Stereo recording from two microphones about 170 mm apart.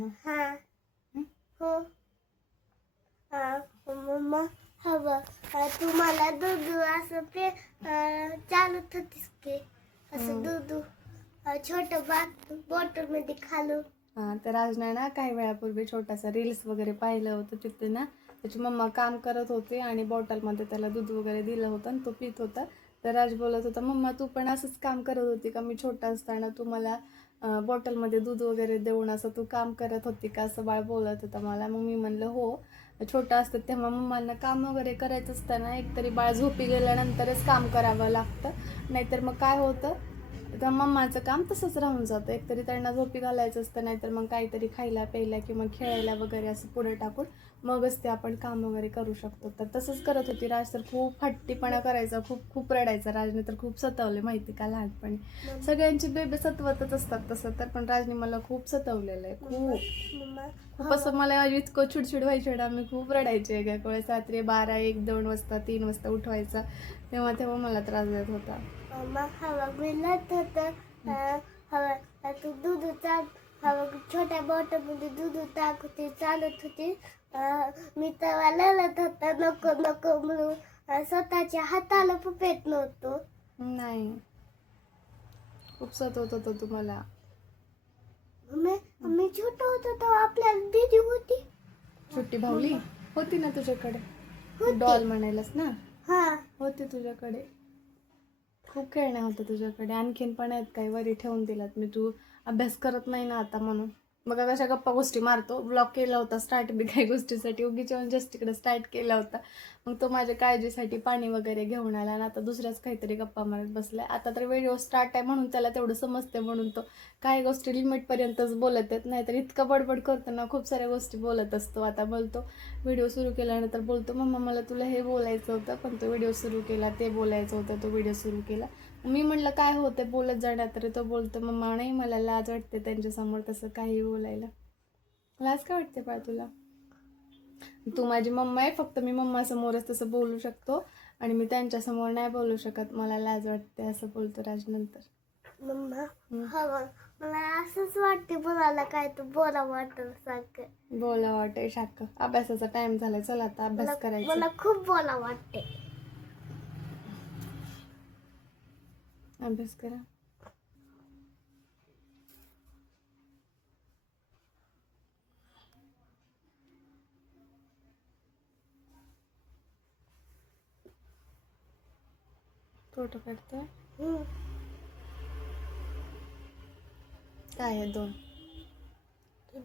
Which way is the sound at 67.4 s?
25° left (ahead or behind).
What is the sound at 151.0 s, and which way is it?
Speech, 30° left (ahead or behind).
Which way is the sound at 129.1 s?
30° left (ahead or behind).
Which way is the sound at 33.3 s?
20° left (ahead or behind).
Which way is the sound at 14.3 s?
25° left (ahead or behind).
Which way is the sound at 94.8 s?
20° left (ahead or behind).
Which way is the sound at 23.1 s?
20° left (ahead or behind).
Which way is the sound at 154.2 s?
5° right (ahead or behind).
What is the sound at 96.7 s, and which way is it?
Speech, 20° left (ahead or behind).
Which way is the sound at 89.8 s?
15° right (ahead or behind).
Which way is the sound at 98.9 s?
20° left (ahead or behind).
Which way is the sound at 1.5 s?
5° right (ahead or behind).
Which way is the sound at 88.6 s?
15° right (ahead or behind).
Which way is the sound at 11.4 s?
5° right (ahead or behind).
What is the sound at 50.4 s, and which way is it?
A woman's voice, 20° left (ahead or behind).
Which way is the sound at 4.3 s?
30° right (ahead or behind).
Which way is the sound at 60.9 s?
25° left (ahead or behind).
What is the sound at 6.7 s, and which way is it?
Child singing, 10° right (ahead or behind).